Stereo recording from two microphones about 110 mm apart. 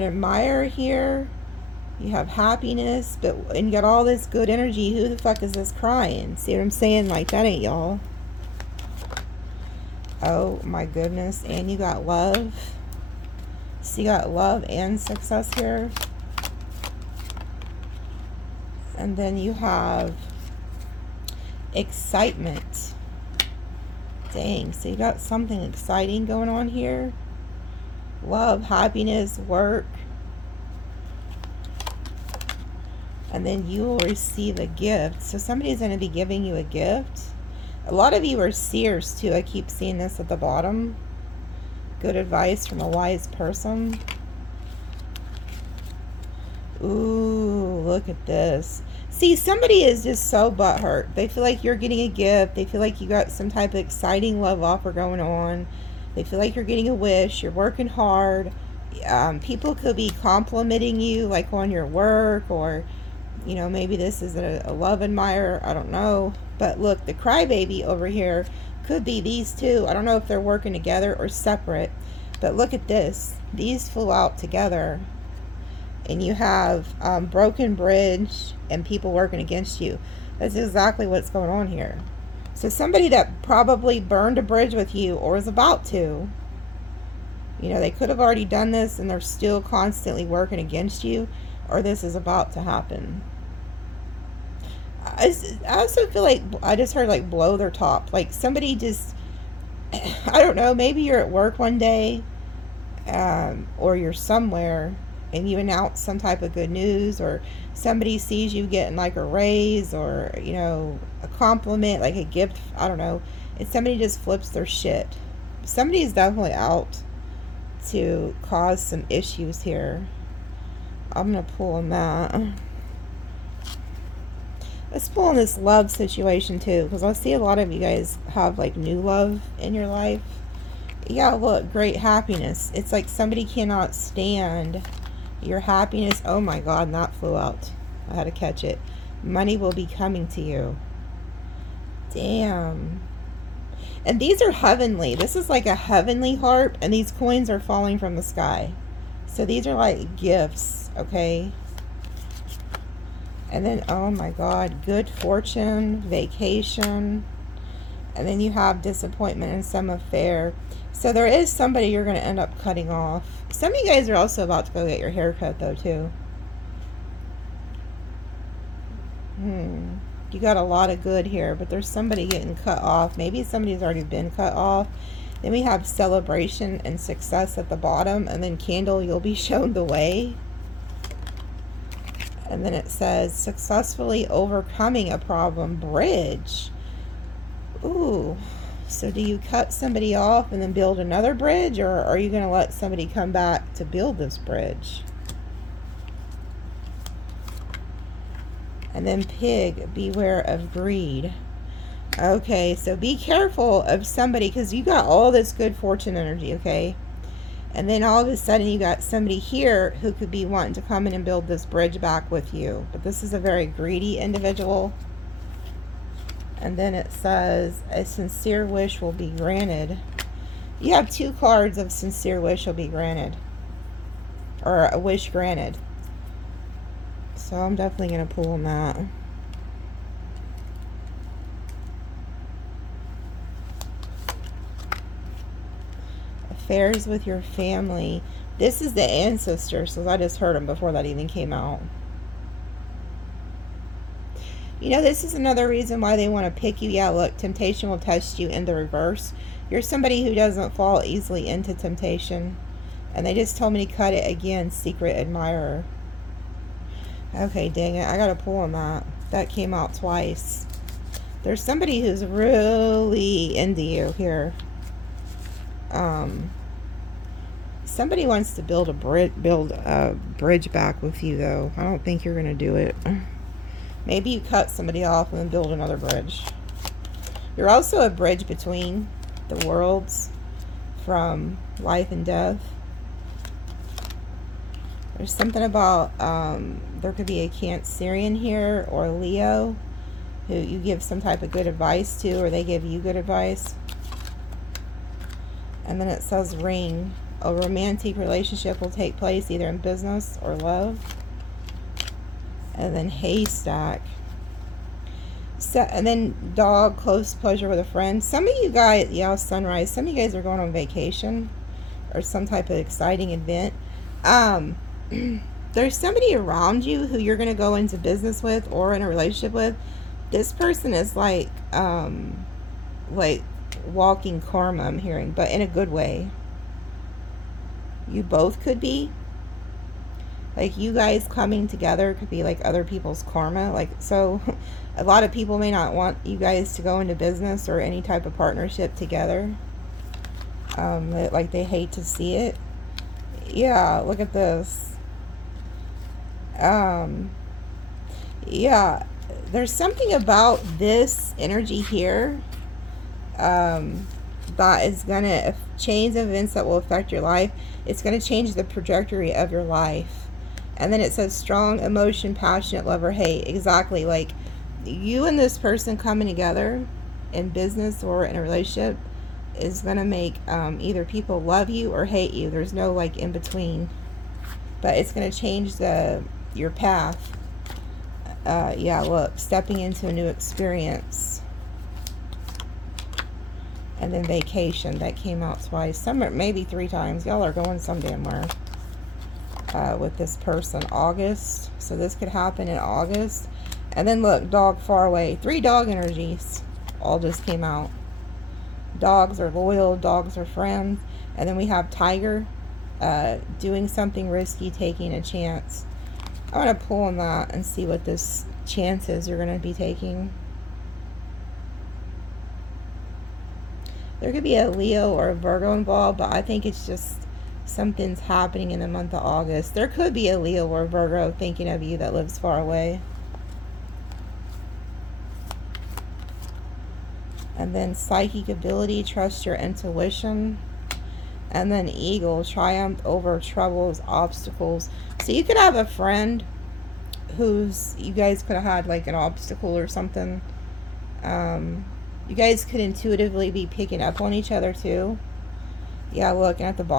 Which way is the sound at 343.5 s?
60° left (ahead or behind).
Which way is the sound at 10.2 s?
75° left (ahead or behind).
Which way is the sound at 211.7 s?
80° left.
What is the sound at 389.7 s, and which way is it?
Speech, 70° left (ahead or behind).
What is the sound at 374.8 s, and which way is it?
A woman's voice, 75° left (ahead or behind).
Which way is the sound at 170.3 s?
90° left.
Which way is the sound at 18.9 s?
65° left (ahead or behind).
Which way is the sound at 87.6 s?
70° left (ahead or behind).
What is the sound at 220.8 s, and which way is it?
Speech, 70° left (ahead or behind).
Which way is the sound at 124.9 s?
85° left.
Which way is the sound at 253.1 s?
70° left (ahead or behind).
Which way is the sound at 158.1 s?
70° left (ahead or behind).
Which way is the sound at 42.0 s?
70° left (ahead or behind).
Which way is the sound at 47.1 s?
70° left (ahead or behind).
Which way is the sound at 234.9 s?
90° left.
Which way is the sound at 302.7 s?
70° left (ahead or behind).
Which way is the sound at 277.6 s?
80° left.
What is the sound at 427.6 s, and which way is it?
Speech, 70° left (ahead or behind).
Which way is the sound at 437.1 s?
60° left (ahead or behind).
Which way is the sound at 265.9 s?
90° left.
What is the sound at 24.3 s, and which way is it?
A woman's voice, 70° left (ahead or behind).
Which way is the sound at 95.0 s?
90° left.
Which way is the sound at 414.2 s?
90° left.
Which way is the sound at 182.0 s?
65° left (ahead or behind).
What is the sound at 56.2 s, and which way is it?
A woman's voice, 75° left (ahead or behind).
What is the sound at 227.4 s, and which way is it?
Speech, 70° left (ahead or behind).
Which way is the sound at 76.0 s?
60° left (ahead or behind).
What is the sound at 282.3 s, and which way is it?
A woman's voice, 75° left (ahead or behind).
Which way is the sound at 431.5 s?
65° left (ahead or behind).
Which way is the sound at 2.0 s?
75° left (ahead or behind).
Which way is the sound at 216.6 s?
90° left.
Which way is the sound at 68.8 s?
90° left.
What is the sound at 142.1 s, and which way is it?
A woman's voice, 80° left.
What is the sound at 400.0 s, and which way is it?
Speech, 70° left (ahead or behind).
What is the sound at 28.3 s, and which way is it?
A woman's voice, 70° left (ahead or behind).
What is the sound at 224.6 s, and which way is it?
Speech, 80° left.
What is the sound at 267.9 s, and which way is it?
Speech, 90° left.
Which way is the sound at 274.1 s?
75° left (ahead or behind).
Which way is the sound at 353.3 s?
65° left (ahead or behind).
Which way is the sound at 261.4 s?
80° left.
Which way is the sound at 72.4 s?
75° left (ahead or behind).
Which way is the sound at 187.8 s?
70° left (ahead or behind).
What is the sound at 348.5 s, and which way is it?
A woman's voice, 65° left (ahead or behind).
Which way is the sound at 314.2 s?
85° left.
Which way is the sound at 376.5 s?
70° left (ahead or behind).